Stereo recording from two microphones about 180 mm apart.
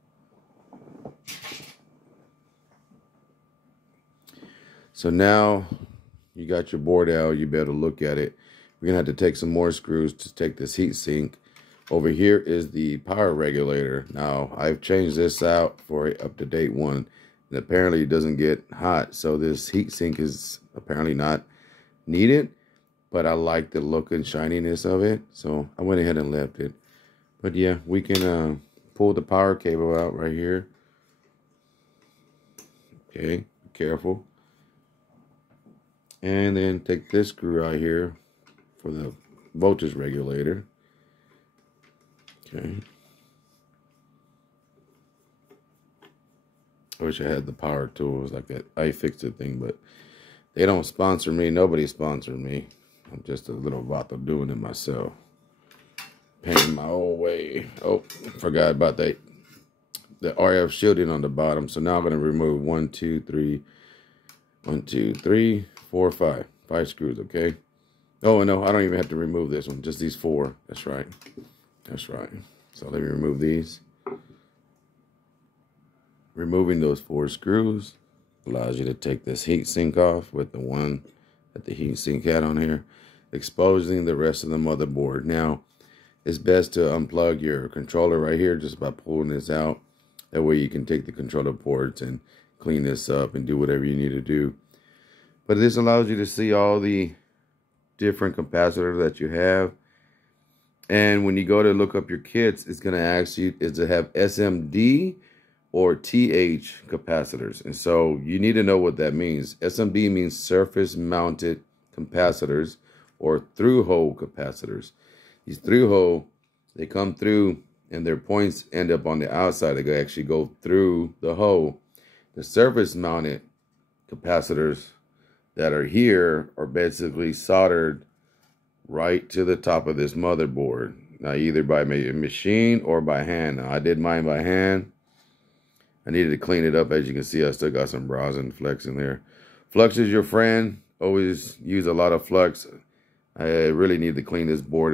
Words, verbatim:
So now you got your board out, you better look at it. We're gonna have to take some more screws to take this heat sink. Over here is the power regulator. Now I've changed this out for an up-to-date one, and apparently it doesn't get hot. So this heat sink is apparently not needed, but I like the look and shininess of it, so I went ahead and left it. But yeah, we can uh, pull the power cable out right here. Okay, be careful. And then take this screw out here for the voltage regulator. Okay. I wish I had the power tools like that iFixit thing, but they don't sponsor me. Nobody sponsored me. I'm just a little vato doing it myself. Paying my own way. Oh, forgot about that. The R F shielding on the bottom. So now I'm going to remove one, two, three, one, two, three, four, five. Five screws, okay? Oh, no, I don't even have to remove this one. Just these four. That's right. That's right. So let me remove these. Removing those four screws allows you to take this heat sink off with the one that the heat sink had on here, exposing the rest of the motherboard. Now, it's best to unplug your controller right here just by pulling this out. That way you can take the controller ports and clean this up and do whatever you need to do. But this allows you to see all the different capacitors that you have. And when you go to look up your kits, it's going to ask you, is it have S M D or T H capacitors? And so you need to know what that means. S M D means surface mounted capacitors or through hole capacitors. These through hole, they come through and their points end up on the outside. They actually go through the hole. The surface mounted capacitors that are here are basically soldered right to the top of this motherboard. Now either by a machine or by hand. Now I did mine by hand. I needed to clean it up. As you can see, I still got some bras and flex in there. Flux is your friend. Always use a lot of flux. I really need to clean this board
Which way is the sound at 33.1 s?
35° left (ahead or behind).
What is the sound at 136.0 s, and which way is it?
Speech, 10° left (ahead or behind).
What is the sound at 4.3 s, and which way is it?
Speech, 25° left (ahead or behind).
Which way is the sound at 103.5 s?
20° left (ahead or behind).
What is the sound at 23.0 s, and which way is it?
Speech, 25° left (ahead or behind).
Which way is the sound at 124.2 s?
15° left (ahead or behind).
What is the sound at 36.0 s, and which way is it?
Speech, 30° left (ahead or behind).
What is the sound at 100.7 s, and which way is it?
Speech, 10° left (ahead or behind).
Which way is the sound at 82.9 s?
35° left (ahead or behind).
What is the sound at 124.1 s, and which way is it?
Music, 15° left (ahead or behind).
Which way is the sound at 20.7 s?
20° left (ahead or behind).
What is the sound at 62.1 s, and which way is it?
Speech, 30° left (ahead or behind).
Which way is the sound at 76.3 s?
30° left (ahead or behind).